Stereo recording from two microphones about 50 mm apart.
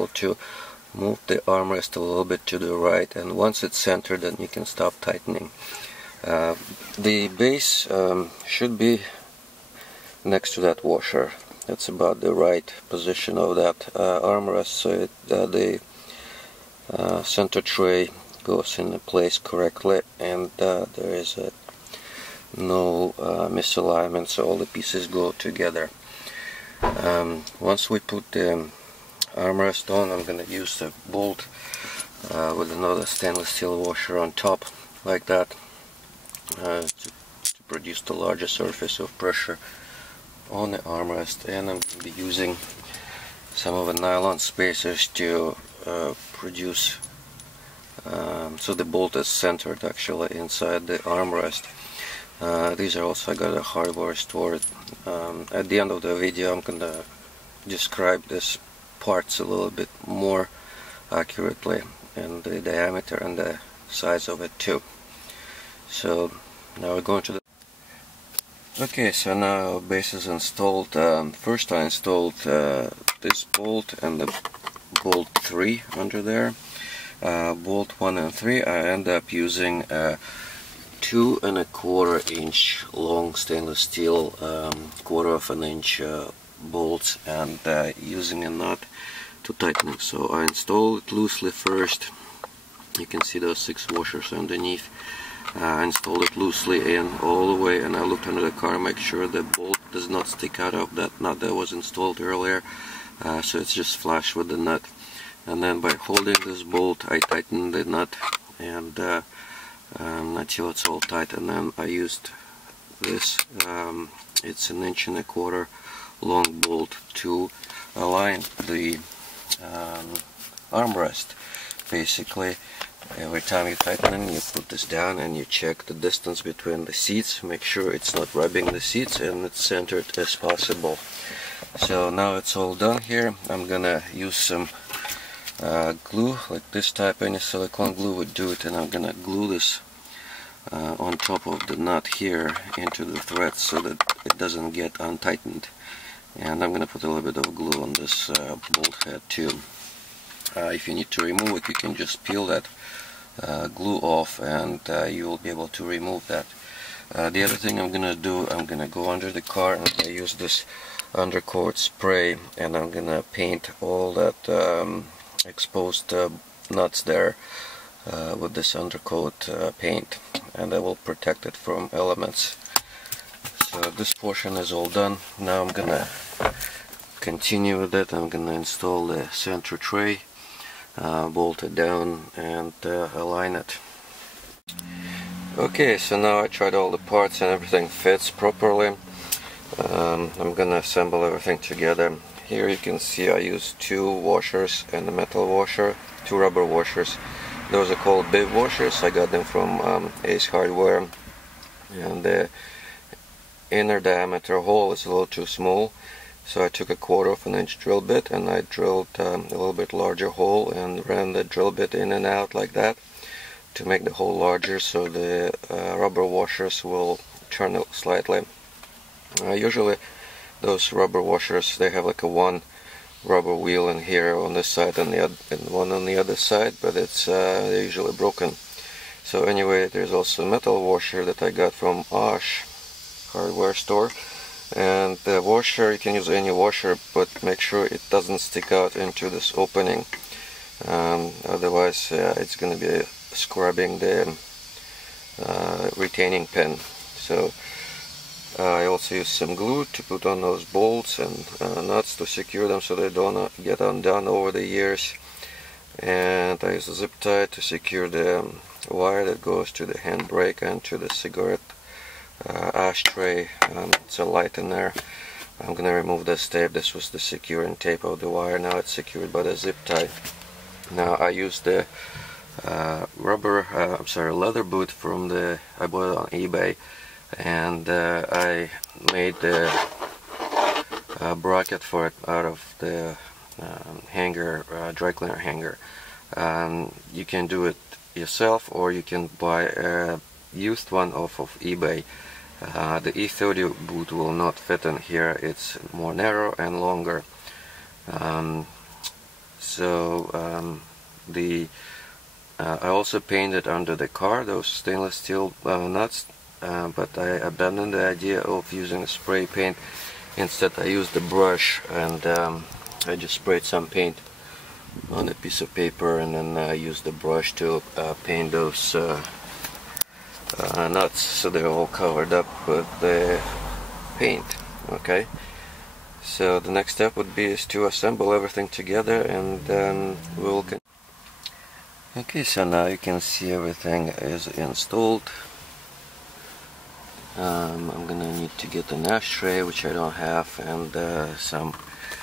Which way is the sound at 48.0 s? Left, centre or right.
Centre.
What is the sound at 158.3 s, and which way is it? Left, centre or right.
Speech, centre.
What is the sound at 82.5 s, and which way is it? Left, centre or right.
Speech, centre.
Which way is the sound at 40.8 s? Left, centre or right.
Centre.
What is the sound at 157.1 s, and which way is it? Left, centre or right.
Speech, centre.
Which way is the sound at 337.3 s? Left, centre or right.
Centre.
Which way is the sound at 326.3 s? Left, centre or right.
Centre.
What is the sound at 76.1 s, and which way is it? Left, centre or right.
Speech, centre.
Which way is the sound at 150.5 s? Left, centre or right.
Centre.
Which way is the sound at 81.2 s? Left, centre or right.
Centre.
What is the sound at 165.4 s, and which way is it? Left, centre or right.
Speech, centre.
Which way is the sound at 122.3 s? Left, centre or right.
Centre.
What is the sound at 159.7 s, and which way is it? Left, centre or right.
Speech, centre.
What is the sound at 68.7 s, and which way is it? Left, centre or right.
Speech, centre.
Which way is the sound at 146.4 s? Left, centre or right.
Centre.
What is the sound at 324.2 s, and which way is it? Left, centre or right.
Speech, centre.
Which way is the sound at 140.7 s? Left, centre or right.
Centre.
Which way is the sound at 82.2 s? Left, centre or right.
Left.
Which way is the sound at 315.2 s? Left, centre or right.
Right.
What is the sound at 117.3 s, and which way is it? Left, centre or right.
Speech, centre.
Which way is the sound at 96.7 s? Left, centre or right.
Centre.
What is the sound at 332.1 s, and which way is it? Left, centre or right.
Speech, centre.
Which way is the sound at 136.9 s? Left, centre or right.
Centre.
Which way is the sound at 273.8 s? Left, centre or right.
Centre.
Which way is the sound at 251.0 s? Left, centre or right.
Centre.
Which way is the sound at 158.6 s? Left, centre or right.
Centre.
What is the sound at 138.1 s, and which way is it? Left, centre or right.
Speech, centre.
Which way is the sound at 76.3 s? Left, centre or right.
Centre.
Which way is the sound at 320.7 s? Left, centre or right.
Centre.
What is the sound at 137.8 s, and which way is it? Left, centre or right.
Speech, centre.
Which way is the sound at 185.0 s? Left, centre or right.
Centre.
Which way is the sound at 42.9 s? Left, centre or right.
Centre.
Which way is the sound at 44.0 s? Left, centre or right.
Centre.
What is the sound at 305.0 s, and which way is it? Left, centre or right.
Speech, centre.